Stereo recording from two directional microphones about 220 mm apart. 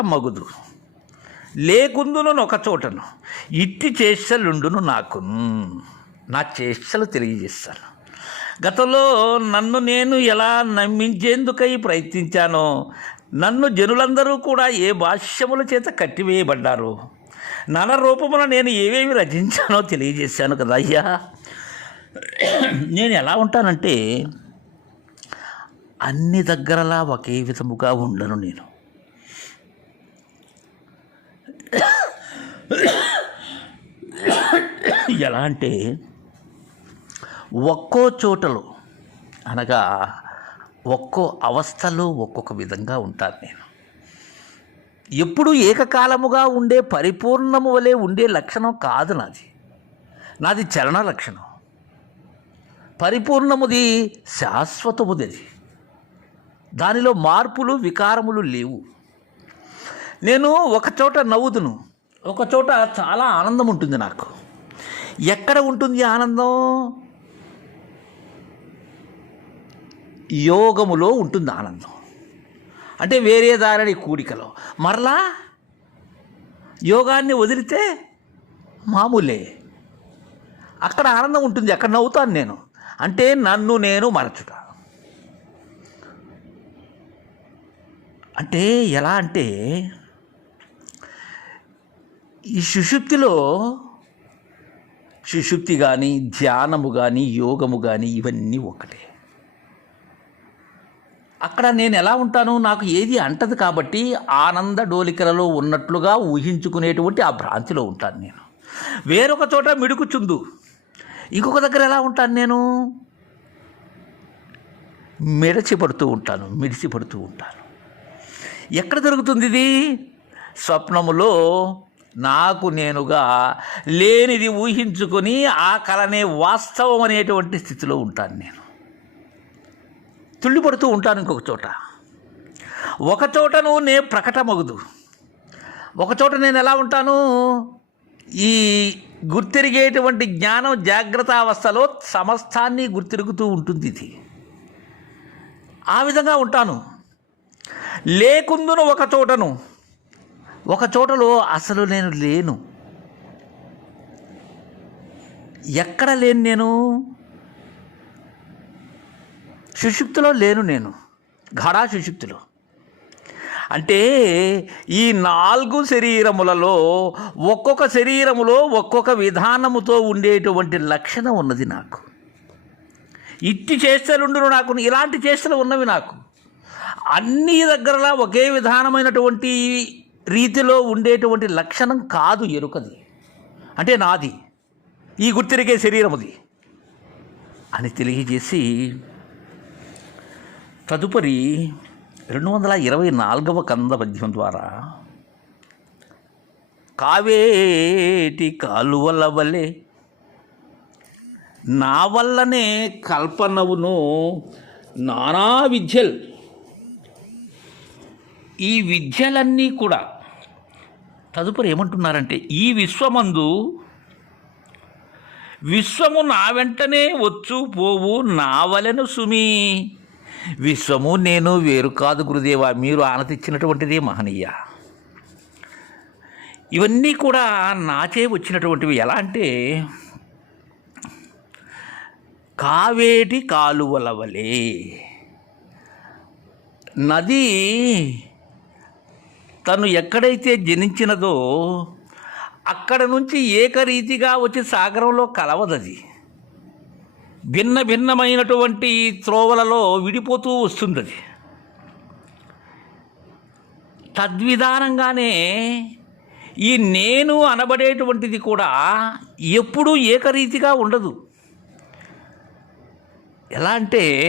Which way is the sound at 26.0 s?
30° left (ahead or behind).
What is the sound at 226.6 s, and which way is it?
A man's voice, 35° left (ahead or behind).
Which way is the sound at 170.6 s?
90° left.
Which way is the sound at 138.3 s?
30° left (ahead or behind).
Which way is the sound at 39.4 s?
25° left (ahead or behind).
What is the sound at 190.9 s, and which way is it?
A man's voice, 40° left (ahead or behind).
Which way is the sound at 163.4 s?
35° left (ahead or behind).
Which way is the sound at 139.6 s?
75° left (ahead or behind).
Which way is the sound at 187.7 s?
35° left (ahead or behind).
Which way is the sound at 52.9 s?
35° left (ahead or behind).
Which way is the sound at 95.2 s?
35° left (ahead or behind).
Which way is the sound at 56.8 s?
35° left (ahead or behind).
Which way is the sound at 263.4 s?
25° left (ahead or behind).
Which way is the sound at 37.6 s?
40° left (ahead or behind).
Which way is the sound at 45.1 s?
35° left (ahead or behind).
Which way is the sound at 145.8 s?
35° left (ahead or behind).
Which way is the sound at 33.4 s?
30° left (ahead or behind).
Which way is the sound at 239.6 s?
30° left (ahead or behind).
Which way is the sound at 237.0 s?
40° left (ahead or behind).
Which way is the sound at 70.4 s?
25° left (ahead or behind).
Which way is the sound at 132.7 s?
40° left (ahead or behind).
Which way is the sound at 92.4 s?
35° left (ahead or behind).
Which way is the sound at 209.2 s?
45° left (ahead or behind).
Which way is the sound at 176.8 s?
30° left (ahead or behind).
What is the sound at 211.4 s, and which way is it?
A man's voice, 40° left (ahead or behind).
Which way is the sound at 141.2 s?
30° left (ahead or behind).